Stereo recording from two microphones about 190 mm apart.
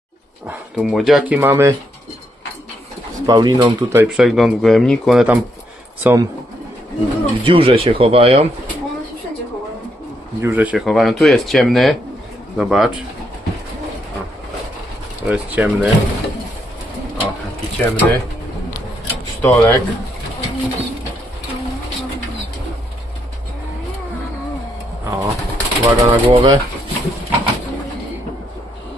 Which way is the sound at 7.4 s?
30° right (ahead or behind).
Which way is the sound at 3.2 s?
20° right (ahead or behind).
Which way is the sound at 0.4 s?
Centre (ahead or behind).